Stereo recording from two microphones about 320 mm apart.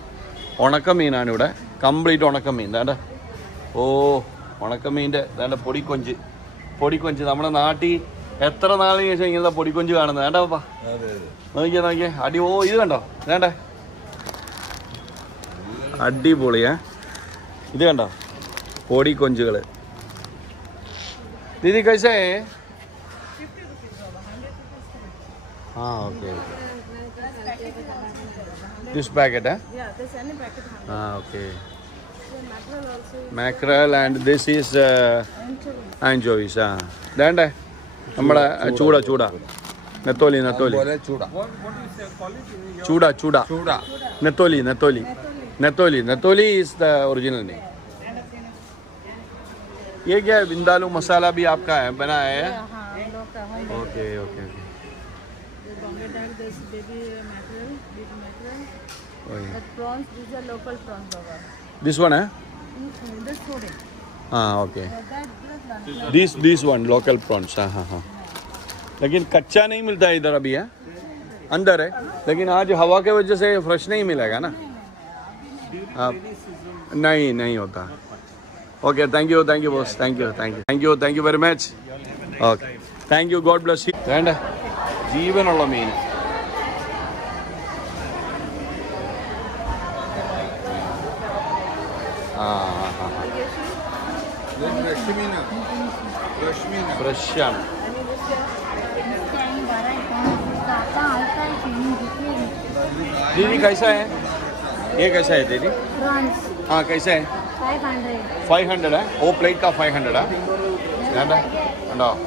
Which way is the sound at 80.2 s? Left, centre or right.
Centre.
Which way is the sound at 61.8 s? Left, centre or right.
Centre.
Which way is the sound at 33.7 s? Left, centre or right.
Centre.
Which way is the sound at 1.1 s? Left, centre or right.
Centre.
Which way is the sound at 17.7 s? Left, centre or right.
Centre.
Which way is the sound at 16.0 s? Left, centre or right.
Centre.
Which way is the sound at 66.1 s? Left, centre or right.
Left.